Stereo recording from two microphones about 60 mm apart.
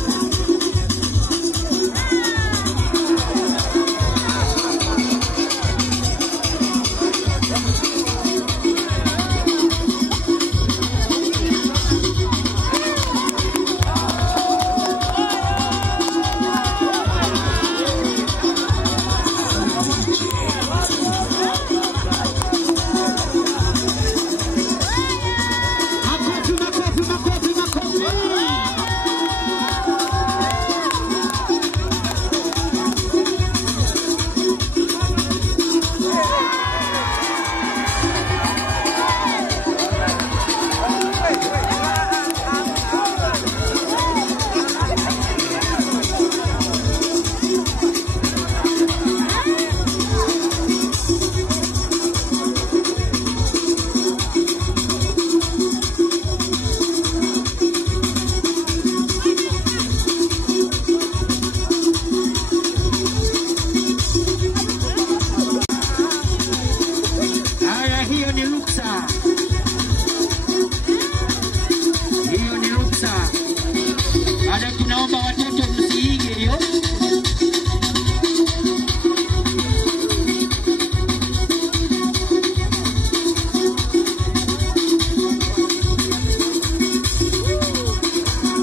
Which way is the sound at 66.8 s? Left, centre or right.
Left.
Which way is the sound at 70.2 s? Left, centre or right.
Left.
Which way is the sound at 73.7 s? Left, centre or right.
Left.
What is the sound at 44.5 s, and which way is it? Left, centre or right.
Music, left.